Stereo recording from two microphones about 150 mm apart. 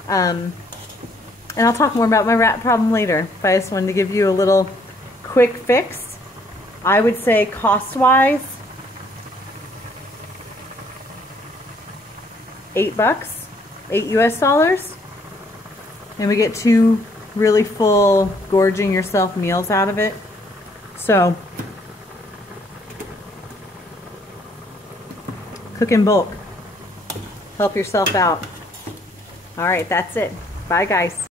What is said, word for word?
Um, and I'll talk more about my rat problem later, but I just wanted to give you a little quick fix. I would say cost-wise, eight bucks, eight U S dollars, and we get two really full gorging yourself meals out of it. So cook in bulk, help yourself out. All right, that's it. Bye guys.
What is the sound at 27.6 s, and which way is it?
Speech, 15° left (ahead or behind).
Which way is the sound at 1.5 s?
20° left (ahead or behind).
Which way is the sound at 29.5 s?
15° left (ahead or behind).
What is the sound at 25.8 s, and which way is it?
Speech, 20° left (ahead or behind).